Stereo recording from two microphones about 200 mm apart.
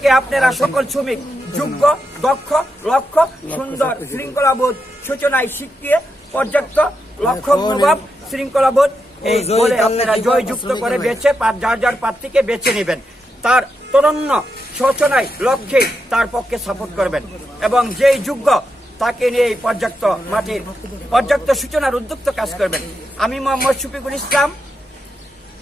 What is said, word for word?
আপনারা সকল শ্রমিক যোগ্য, দক্ষ, লক্ষ্য, সুন্দর, শৃঙ্খলাবোধ সূচনায় শিখিয়ে পর্যাপ্ত লক্ষ্য মনোভাব শৃঙ্খলাবোধ এই বলে আপনারা জয়যুক্ত করে বেছে যার যার প্রার্থীকে বেছে নেবেন। তার তরুণ সূচনায় লক্ষ্যে তার পক্ষে সাপোর্ট করবেন এবং যেই যোগ্য তাকে নিয়ে পর্যাপ্ত মাটির পর্যাপ্ত সূচনার উদ্যুক্ত কাজ করবেন। আমি মোহাম্মদ শফিকুল ইসলাম,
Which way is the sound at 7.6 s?
20° left (ahead or behind).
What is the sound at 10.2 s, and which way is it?
Speech, centre (ahead or behind).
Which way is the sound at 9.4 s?
30° left (ahead or behind).